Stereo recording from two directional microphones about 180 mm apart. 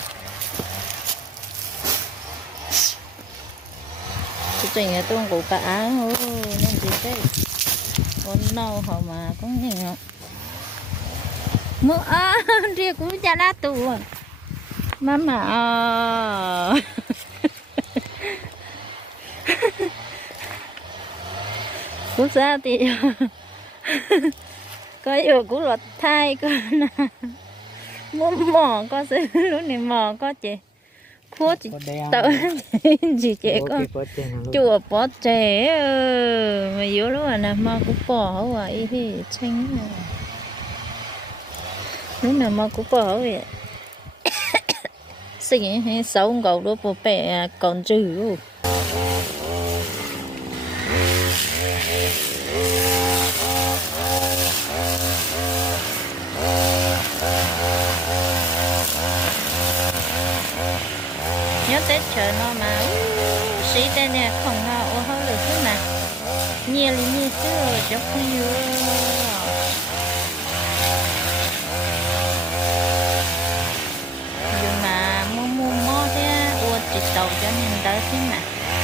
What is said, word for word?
Kucing itu buka ah, oh, nanti deh. Ono hama cũng nhiều. Mu à, dia cũng chả đá tù. Mama à. Cũng sao thì có yêu cũng lọt thai cơ nè. Muốn mò có sự lúc này mò có chị. Khô chị tự gì chị con chùa bó trẻ mà yếu lúc nào mà cũng bỏ vậy thì tránh lúc nào mà cũng bỏ vậy xinh hay xấu ngầu đó bộ bè còn trừ nhớ tết chờ nó mà sĩ tên nè không ngao ô hao được thứ mà nhiều thì nhiều thứ rồi chứ không nhiều nhưng mà mua mua mò thế ô chỉ tàu cho mình tới thế mà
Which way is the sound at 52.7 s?
15° right (ahead or behind).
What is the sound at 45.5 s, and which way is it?
A woman's voice, 20° left (ahead or behind).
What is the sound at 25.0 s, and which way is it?
Speech, 10° left (ahead or behind).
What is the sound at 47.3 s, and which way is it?
A woman's voice, 25° left (ahead or behind).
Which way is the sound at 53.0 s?
Centre (ahead or behind).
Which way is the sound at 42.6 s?
15° right (ahead or behind).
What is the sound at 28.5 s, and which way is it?
Speech, 10° left (ahead or behind).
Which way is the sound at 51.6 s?
45° right (ahead or behind).